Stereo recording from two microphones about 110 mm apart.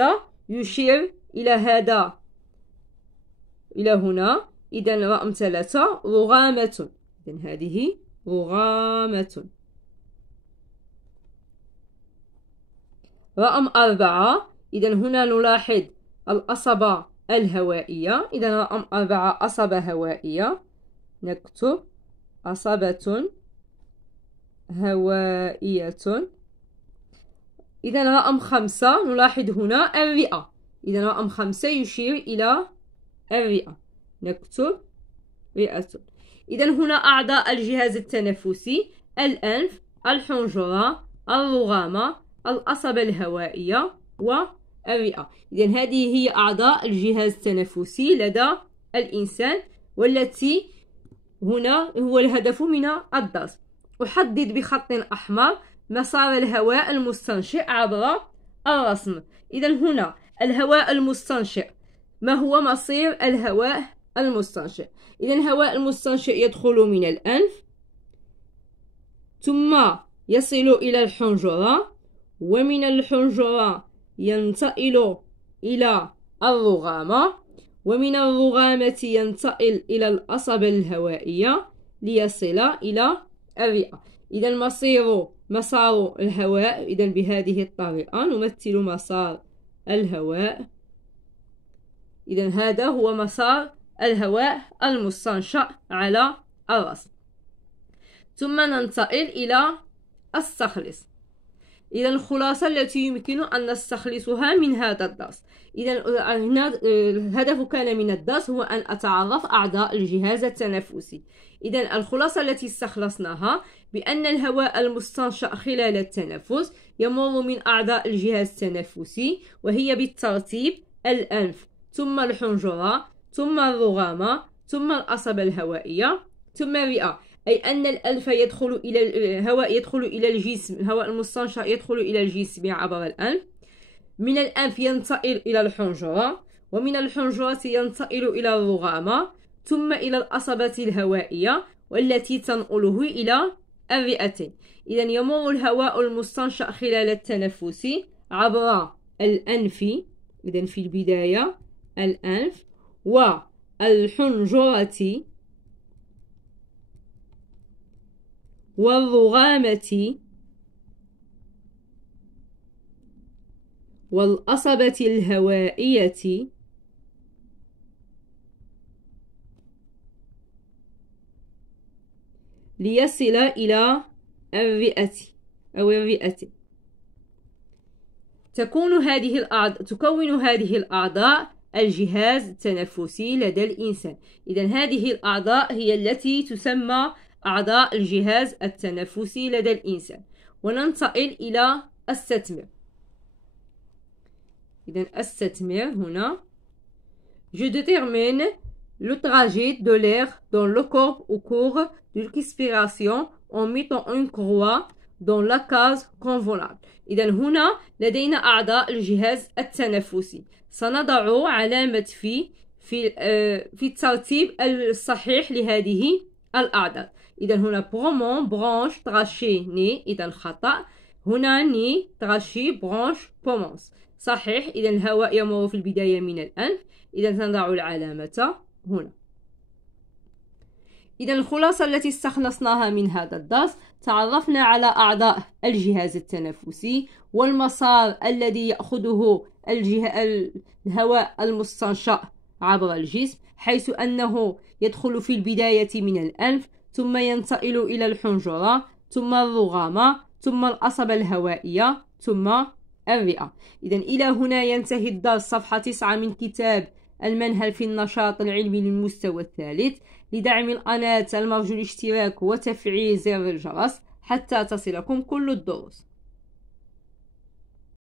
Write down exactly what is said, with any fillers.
يشير إلى هذا إلى هنا. إذن رقم ثلاثة رغامة. إذن هذه رغامة. رقم أربعة إذن هنا نلاحظ الأصبة الهوائية. إذن رقم أربعة أصبة هوائية. نكتب أصبة هوائية. إذن رقم خمسة نلاحظ هنا الرئة. إذن رقم خمسة يشير إلى الرئة. نكتب رئة. إذن هنا أعضاء الجهاز التنفسي: الأنف، الحنجرة، الرغامة، الأصبة الهوائية والرئة. إذن هذه هي أعضاء الجهاز التنفسي لدى الإنسان، والتي هنا هو الهدف من الدرس. أحدد بخط أحمر مسار الهواء المستنشق عبر الرسم. إذن هنا الهواء المستنشق، ما هو مصير الهواء المستنشق؟ إذن الهواء المستنشق يدخل من الأنف، ثم يصل إلى الحنجرة، ومن الحنجرة ينتقل إلى الرغامة، ومن الرغامة ينتقل إلى الأصبة الهوائية ليصل إلى الرئة. إذن مصير مسار الهواء إذن بهذه الطريقة نمثل مسار الهواء. إذن هذا هو مسار الهواء المستنشق على الرسم. ثم ننتقل إلى التخليص. إذا الخلاصة التي يمكن أن نستخلصها من هذا الدرس. إذا الهدف كان من الدرس هو أن أتعرف أعضاء الجهاز التنفسي. إذا الخلاصة التي استخلصناها بأن الهواء المستنشق خلال التنفس يمر من أعضاء الجهاز التنفسي، وهي بالترتيب الأنف، ثم الحنجرة، ثم الرغامة، ثم الأصبة الهوائية، ثم الرئة. أي أن الأنف يدخل إلى الهواء يدخل إلى الجسم، الهواء المستنشق يدخل إلى الجسم عبر الأنف، من الأنف ينتقل إلى الحنجرة، ومن الحنجرة ينتقل إلى الرغامة، ثم إلى الأصبة الهوائية والتي تنقله إلى الرئتين. إذا يمر الهواء المستنشق خلال التنفس عبر الأنف، إذا في البداية الأنف والحنجرة والرغامة والأصبة الهوائية ليصل إلى الرئة أو الرئة. تكون هذه الأعضاء تكون هذه الأعضاء الجهاز التنفسي لدى الإنسان. إذن هذه الأعضاء هي التي تسمى أعضاء الجهاز التنفسي لدى الإنسان. وننتقل إلى الستمر. إذن الستمر هنا: Je détermine le trajet de l'air dans le corps au cours de l'expiration en mettant une croix dans la case convenable. إذن هنا لدينا أعضاء الجهاز التنفسي، سنضع علامة في في في الترتيب الصحيح لهذه الأعضاء. إذن هنا برومون، برانش، تراشي، ني. إذن خطأ. هنا ني، تراشي، برانش، بومونس. صحيح. إذن الهواء يمر في البداية من الأنف. إذن سنضع العلامة هنا. إذن الخلاصة التي استخلصناها من هذا الدرس: تعرفنا على أعضاء الجهاز التنفسي والمسار الذي يأخذه الهواء المستنشق عبر الجسم، حيث أنه يدخل في البداية من الأنف، ثم ينتقل إلى الحنجرة، ثم الرغامة، ثم الأصبة الهوائية، ثم الرئة. إذن إلى هنا ينتهي الدرس صفحة تسعة من كتاب المنهل في النشاط العلمي للمستوى الثالث. لدعم القناة المرجو الاشتراك وتفعيل زر الجرس حتى تصلكم كل الدروس.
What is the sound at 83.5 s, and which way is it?
Speech, 35° right (ahead or behind).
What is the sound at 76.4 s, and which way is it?
Speech, 40° right (ahead or behind).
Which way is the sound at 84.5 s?
55° right (ahead or behind).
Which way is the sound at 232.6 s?
35° right (ahead or behind).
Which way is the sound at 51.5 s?
75° right (ahead or behind).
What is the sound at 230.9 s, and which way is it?
A woman's voice, 10° right (ahead or behind).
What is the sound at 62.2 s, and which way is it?
Speech, 15° right (ahead or behind).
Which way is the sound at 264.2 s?
5° right (ahead or behind).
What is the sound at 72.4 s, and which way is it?
A man's voice, 90° right.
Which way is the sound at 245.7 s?
30° right (ahead or behind).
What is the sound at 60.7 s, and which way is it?
Speech, centre (ahead or behind).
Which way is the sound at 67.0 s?
75° right (ahead or behind).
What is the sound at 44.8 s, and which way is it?
Speech, 45° right (ahead or behind).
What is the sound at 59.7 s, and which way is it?
A woman's voice, 10° left (ahead or behind).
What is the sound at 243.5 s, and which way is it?
Speech, 25° right (ahead or behind).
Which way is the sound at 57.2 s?
Centre (ahead or behind).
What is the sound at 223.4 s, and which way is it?
A woman's voice, 15° right (ahead or behind).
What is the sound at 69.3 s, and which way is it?
Speech, 85° right.